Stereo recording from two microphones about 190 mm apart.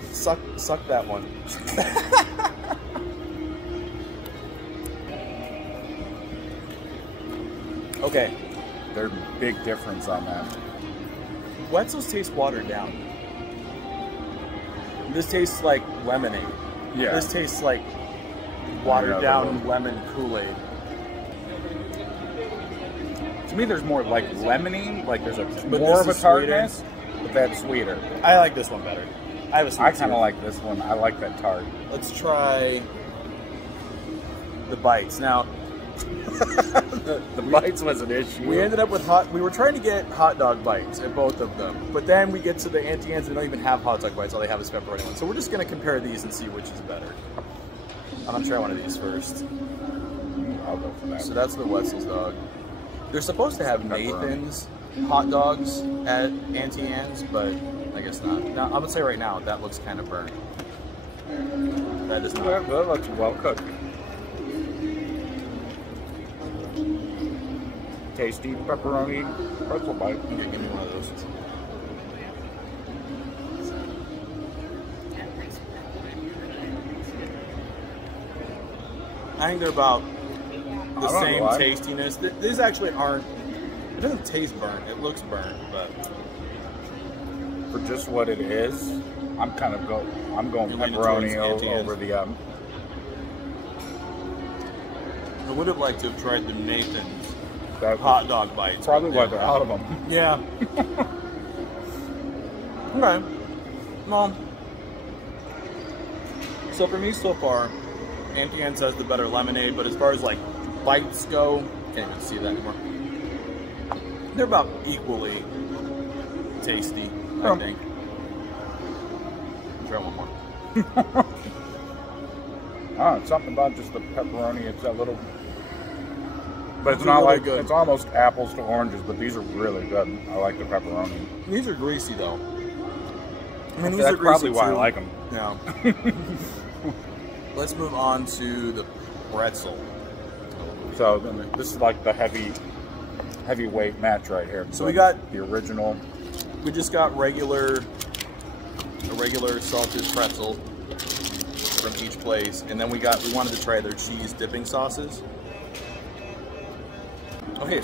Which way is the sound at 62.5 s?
10° left (ahead or behind).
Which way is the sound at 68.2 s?
10° left (ahead or behind).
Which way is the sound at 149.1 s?
25° right (ahead or behind).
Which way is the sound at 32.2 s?
25° right (ahead or behind).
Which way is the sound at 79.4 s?
15° right (ahead or behind).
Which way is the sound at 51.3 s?
20° right (ahead or behind).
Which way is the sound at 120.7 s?
15° left (ahead or behind).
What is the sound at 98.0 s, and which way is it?
Speech, 20° right (ahead or behind).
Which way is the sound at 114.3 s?
20° right (ahead or behind).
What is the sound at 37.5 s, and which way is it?
Speech, 15° left (ahead or behind).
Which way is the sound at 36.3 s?
15° left (ahead or behind).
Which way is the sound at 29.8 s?
15° left (ahead or behind).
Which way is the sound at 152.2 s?
20° right (ahead or behind).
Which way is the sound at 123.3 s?
15° left (ahead or behind).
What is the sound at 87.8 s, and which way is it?
Speech, 10° left (ahead or behind).